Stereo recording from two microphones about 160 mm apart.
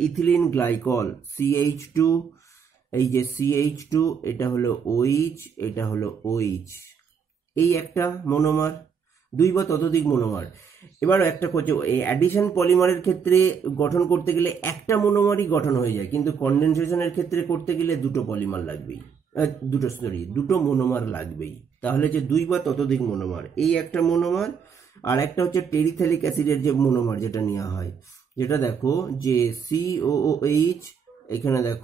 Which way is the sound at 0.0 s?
5° left (ahead or behind).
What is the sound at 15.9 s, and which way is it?
A man's voice, 20° left (ahead or behind).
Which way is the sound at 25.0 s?
20° left (ahead or behind).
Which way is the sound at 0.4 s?
15° left (ahead or behind).